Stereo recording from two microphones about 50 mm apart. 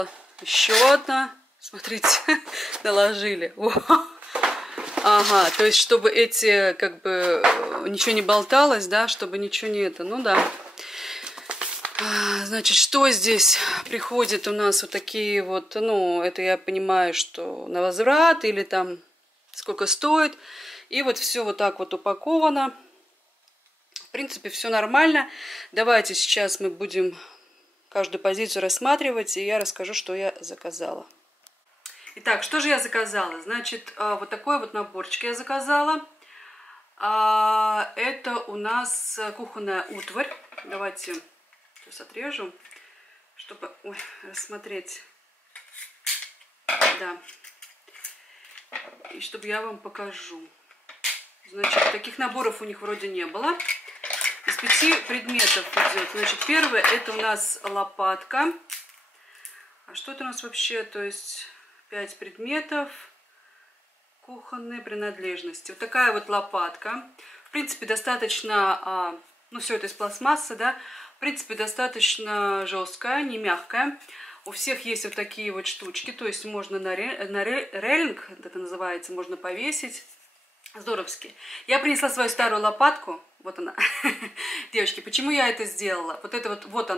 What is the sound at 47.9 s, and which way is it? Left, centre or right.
Cutlery, centre.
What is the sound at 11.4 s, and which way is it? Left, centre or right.
Music, centre.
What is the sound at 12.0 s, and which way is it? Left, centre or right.
Speech, centre.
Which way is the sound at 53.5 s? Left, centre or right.
Left.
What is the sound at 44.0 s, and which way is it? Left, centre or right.
Speech, centre.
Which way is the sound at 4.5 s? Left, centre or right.
Centre.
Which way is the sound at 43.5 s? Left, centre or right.
Centre.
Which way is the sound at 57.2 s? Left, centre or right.
Centre.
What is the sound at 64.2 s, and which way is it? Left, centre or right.
Speech, centre.